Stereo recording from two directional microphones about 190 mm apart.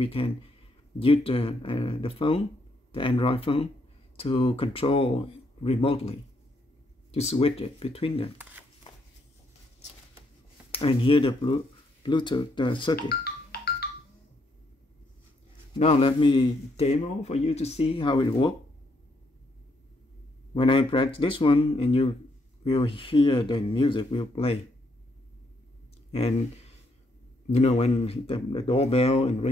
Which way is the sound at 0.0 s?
30° left (ahead or behind).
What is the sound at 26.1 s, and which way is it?
A man's voice, 30° left (ahead or behind).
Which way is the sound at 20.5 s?
25° left (ahead or behind).